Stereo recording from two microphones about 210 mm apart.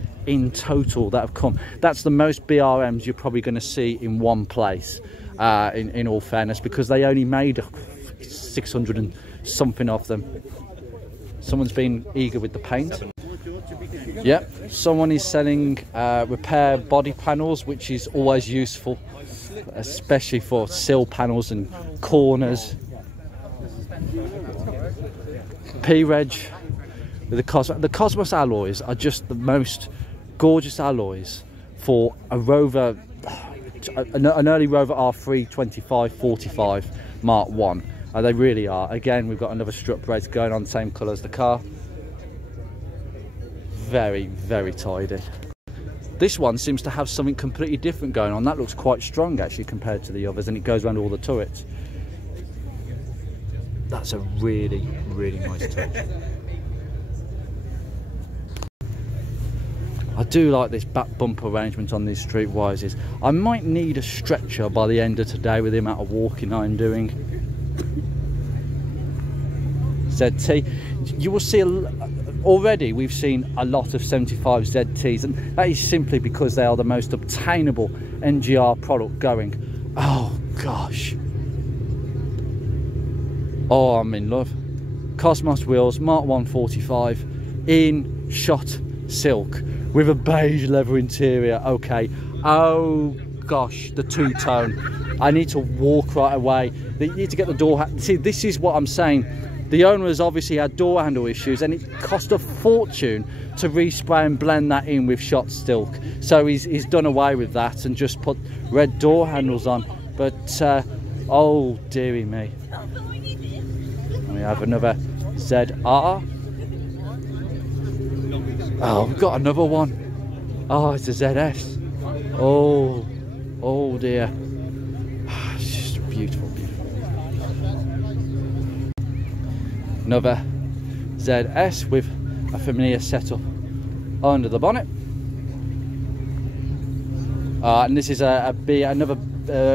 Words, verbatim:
in total that have come. That's the most B R Ms you're probably going to see in one place, uh, in, in all fairness, because they only made six hundred and something of them. Someone's been eager with the paint. Yep, someone is selling uh, repair body panels, which is always useful, especially for sill panels and corners. P-Reg with the Cosmos. The Cosmos alloys are just the most gorgeous alloys for a Rover, an, an early Rover R three twenty-five forty-five Mark one. Uh, they really are. Again, we've got another strut brace going on, the same colour as the car. Very, very tidy. This one seems to have something completely different going on. That looks quite strong actually compared to the others, and it goes around all the turrets. That's a really, really nice touch. I do like this back bumper arrangement on these Streetwisers. I might need a stretcher by the end of today with the amount of walking I'm doing. Z T. You will see a, already we've seen a lot of seventy-five Z Ts, and that is simply because they are the most obtainable N G R product going. Oh gosh. Oh, I'm in love. Cosmos wheels, Mark one forty-five in shot silk with a beige leather interior. Okay. Oh gosh, the two-tone. I need to walk right away. You need to get the door. See, this is what I'm saying. The owner has obviously had door handle issues, and it cost a fortune to respray and blend that in with shot silk. So he's, he's done away with that and just put red door handles on. But uh, oh dearie me. We have another Z R. Oh, we've got another one. Oh, it's a Z S. Oh, oh dear. It's just beautiful, beautiful. Another Z S with a familiar setup under the bonnet. Uh, and this is a, a B, another uh,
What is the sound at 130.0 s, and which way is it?
Speech, centre (ahead or behind).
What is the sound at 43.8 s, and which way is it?
Speech, centre (ahead or behind).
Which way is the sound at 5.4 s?
Centre (ahead or behind).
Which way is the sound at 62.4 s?
Centre (ahead or behind).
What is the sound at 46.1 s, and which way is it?
Speech, 5° left (ahead or behind).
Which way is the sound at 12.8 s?
60° right (ahead or behind).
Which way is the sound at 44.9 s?
10° right (ahead or behind).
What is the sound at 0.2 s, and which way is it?
Speech, 5° left (ahead or behind).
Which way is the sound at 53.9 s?
Centre (ahead or behind).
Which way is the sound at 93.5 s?
5° left (ahead or behind).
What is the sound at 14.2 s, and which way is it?
Speech, 5° right (ahead or behind).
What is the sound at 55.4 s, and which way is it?
Speech, 60° right (ahead or behind).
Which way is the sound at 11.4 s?
Centre (ahead or behind).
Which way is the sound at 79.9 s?
Centre (ahead or behind).